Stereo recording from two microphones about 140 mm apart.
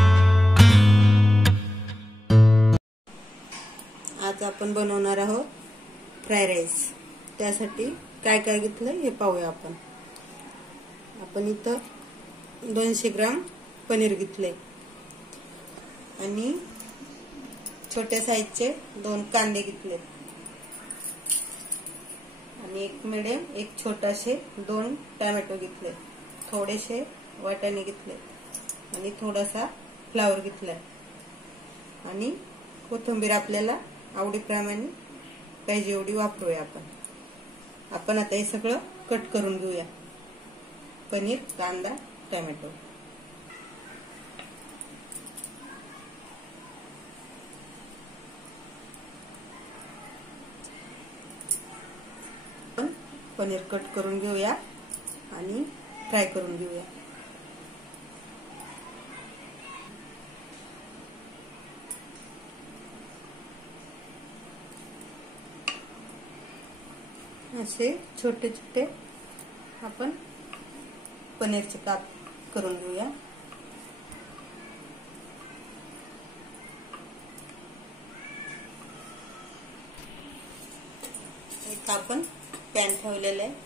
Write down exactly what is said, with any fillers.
आज आपण बनवणार आहोत फ्राय राईस। त्यासाठी काय काय घेतलं हे पाहूया आपण। आपण इथं दोनशे ग्राम पनीर घेतले आणि छोट्या साईजचे दोन कांदे घेतले आणि एक मिडियम एक छोटासे दोन टोमॅटो घेतले, थोडेसे वाटाणे घेतले आणि थोडासा फ्लावर घेतला आणि कोथिंबीर आपल्याला आवडीप्रमाणे पाहिजे एवढी वापरूया आपण। आपण आता हे सगळं कट करून घेऊया, पनीर, कांदा, टोमॅटो। पनीर कट करून घेऊया आणि फ्राय करून घेऊया। असे छोटे छोटे आपण पनीरचे काप करून घेऊया। एक आपण पॅन ठेवलेला आहे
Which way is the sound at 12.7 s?
60° right (ahead or behind).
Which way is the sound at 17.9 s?
55° right (ahead or behind).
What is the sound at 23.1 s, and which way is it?
Speech, 45° right (ahead or behind).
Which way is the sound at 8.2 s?
65° right (ahead or behind).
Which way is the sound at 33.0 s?
45° right (ahead or behind).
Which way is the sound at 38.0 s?
50° right (ahead or behind).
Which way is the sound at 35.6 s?
45° right (ahead or behind).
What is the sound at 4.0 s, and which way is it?
Speech, 60° right (ahead or behind).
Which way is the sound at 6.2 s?
70° right (ahead or behind).